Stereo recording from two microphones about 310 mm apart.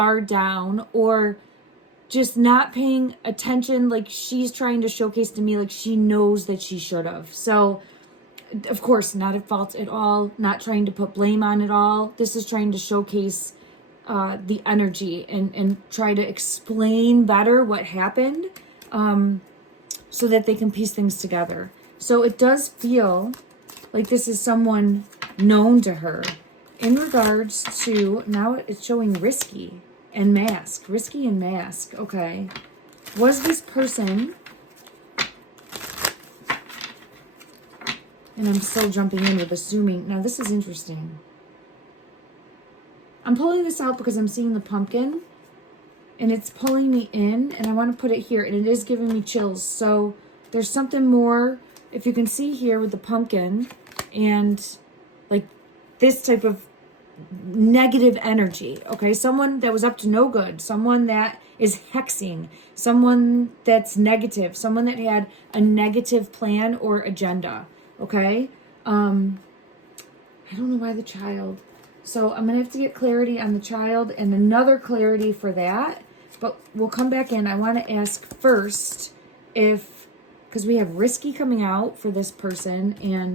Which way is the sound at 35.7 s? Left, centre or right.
Centre.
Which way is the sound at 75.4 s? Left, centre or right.
Centre.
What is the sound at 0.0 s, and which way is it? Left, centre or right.
A woman's voice, centre.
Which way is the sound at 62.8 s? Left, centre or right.
Centre.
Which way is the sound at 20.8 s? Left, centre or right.
Right.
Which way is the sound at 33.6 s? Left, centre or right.
Centre.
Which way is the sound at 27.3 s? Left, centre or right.
Centre.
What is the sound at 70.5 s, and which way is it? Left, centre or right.
Speech, centre.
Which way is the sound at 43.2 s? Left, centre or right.
Centre.